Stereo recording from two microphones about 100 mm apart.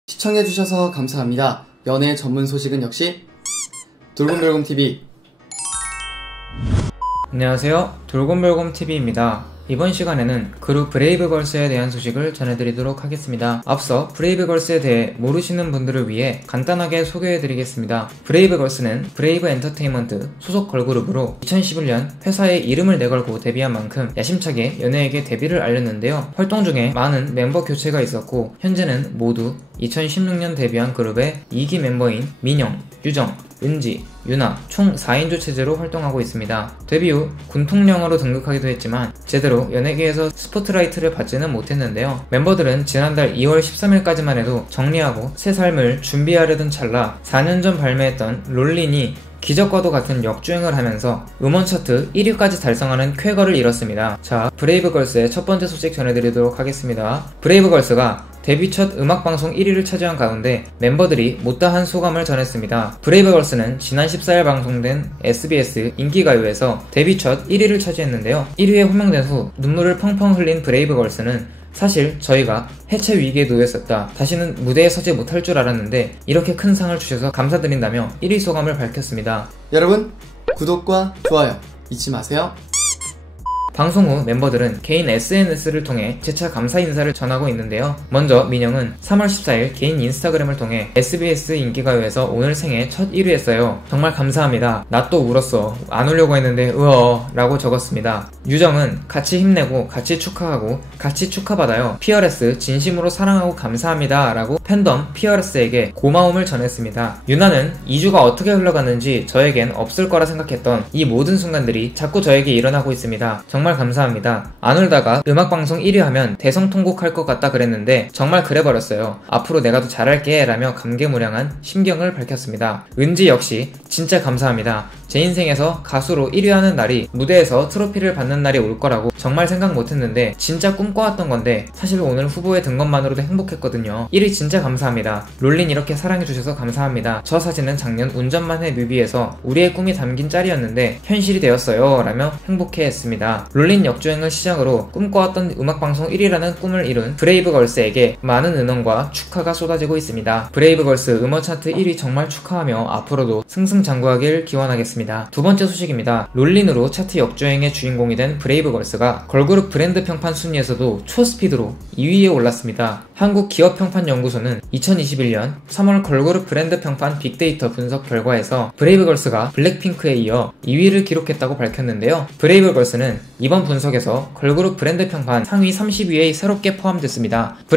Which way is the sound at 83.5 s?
Centre (ahead or behind).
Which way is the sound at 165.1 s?
15° right (ahead or behind).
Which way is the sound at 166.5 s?
15° right (ahead or behind).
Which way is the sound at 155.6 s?
15° right (ahead or behind).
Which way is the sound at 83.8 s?
20° right (ahead or behind).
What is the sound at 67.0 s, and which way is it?
Speech, 10° right (ahead or behind).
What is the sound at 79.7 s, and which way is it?
Speech, 40° right (ahead or behind).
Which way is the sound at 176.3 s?
Centre (ahead or behind).